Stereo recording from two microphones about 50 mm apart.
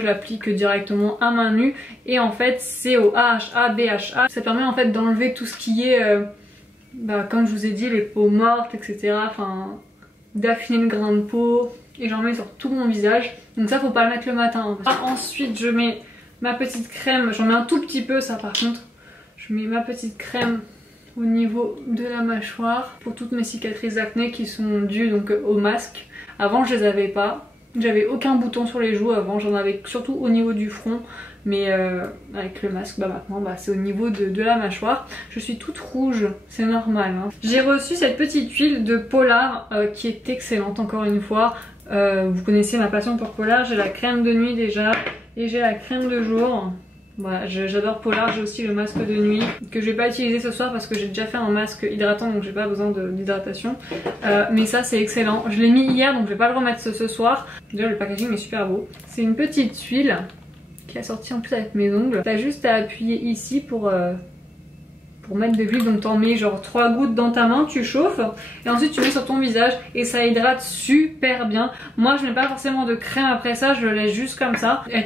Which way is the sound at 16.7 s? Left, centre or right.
Right.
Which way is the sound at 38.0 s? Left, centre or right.
Right.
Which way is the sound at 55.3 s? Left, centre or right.
Right.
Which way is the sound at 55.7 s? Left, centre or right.
Right.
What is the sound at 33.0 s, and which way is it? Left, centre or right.
Speech, right.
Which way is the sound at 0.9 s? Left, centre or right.
Right.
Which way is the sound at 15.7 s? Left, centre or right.
Centre.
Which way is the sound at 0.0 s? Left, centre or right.
Right.